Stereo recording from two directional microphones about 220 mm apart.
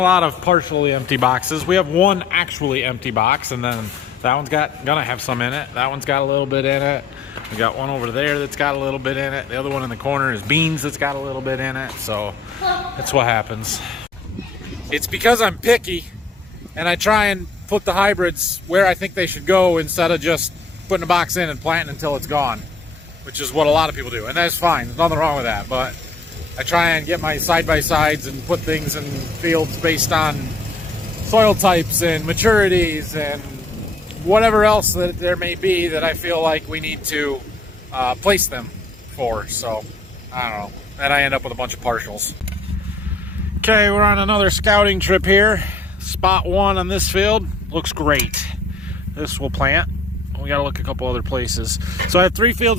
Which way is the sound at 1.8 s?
35° left (ahead or behind).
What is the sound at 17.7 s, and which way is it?
Speech, 5° right (ahead or behind).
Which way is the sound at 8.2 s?
Centre (ahead or behind).